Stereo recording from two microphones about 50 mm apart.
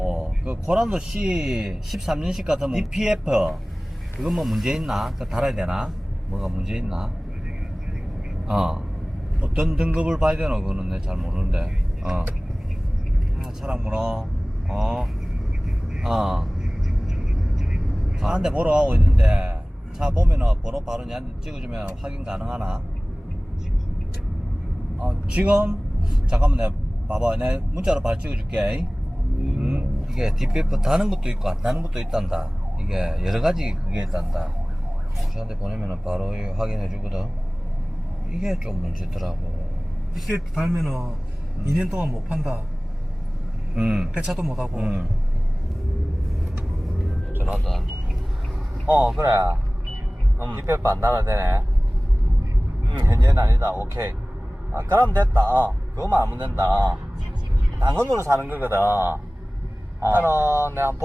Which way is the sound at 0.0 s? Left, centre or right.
Centre.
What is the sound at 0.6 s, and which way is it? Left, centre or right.
Speech, centre.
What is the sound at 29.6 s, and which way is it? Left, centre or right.
Vehicle, right.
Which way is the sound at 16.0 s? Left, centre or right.
Centre.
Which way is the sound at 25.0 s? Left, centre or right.
Centre.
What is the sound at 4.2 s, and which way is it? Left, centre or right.
A man's voice, centre.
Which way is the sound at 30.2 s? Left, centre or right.
Centre.